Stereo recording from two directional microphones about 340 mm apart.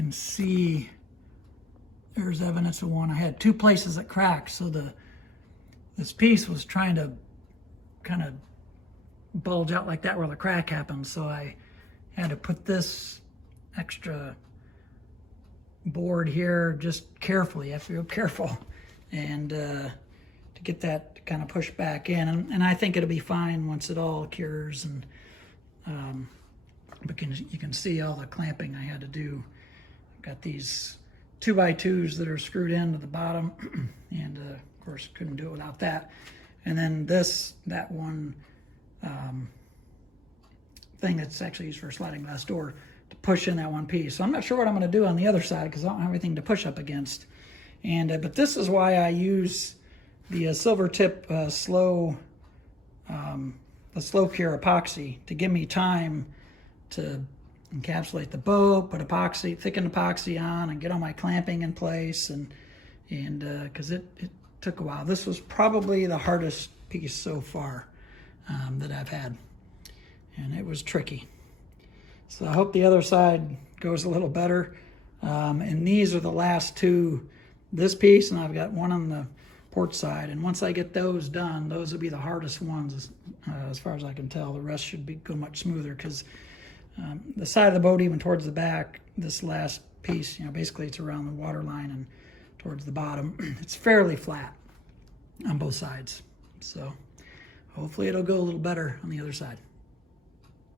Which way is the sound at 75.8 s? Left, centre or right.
Right.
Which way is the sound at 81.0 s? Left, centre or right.
Centre.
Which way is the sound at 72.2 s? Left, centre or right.
Centre.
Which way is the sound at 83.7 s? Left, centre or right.
Centre.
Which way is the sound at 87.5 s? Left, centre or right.
Right.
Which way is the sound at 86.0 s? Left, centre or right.
Right.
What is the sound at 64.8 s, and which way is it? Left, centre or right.
Speech, centre.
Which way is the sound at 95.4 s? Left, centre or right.
Right.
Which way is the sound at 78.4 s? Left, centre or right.
Right.